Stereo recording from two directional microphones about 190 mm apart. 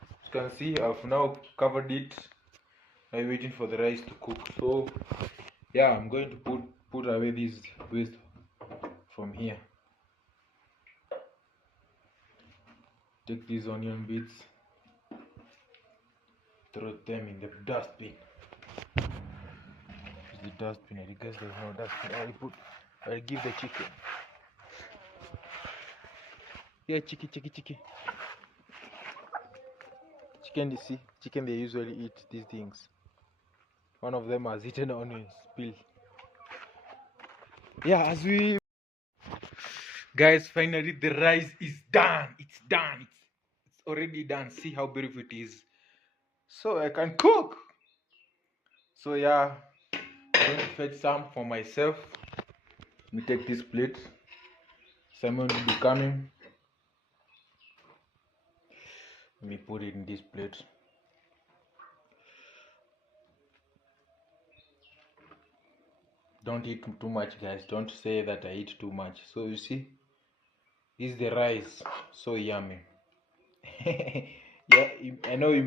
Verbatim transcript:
As you can see, I've now covered it. I'm waiting for the rice to cook. So yeah, I'm going to put put away this waste from here. Take these onion bits, throw them in the dustbin. The dustbin, I guess there's no dustbin. I put, I give the chicken. Yeah, chicky, chicky, chicky. Chicken, you see, chicken they usually eat these things. One of them has eaten onions, spill. Yeah, as we guys, finally the rice is done. It's done. It's it's already done. See how beautiful it is. So I can cook. So yeah, I'm going to fetch some for myself. Let me take this plate. Simon will be coming. Let me put it in this plate. Don't eat too much, guys. Don't say that I eat too much. So you see, this is the rice. So yummy. Yeah, I know you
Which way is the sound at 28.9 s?
10° left (ahead or behind).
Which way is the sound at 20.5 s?
30° left (ahead or behind).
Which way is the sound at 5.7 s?
55° left (ahead or behind).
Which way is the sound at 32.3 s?
40° left (ahead or behind).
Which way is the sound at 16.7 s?
40° left (ahead or behind).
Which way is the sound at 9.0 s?
25° left (ahead or behind).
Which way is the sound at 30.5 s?
30° left (ahead or behind).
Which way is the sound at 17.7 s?
25° left (ahead or behind).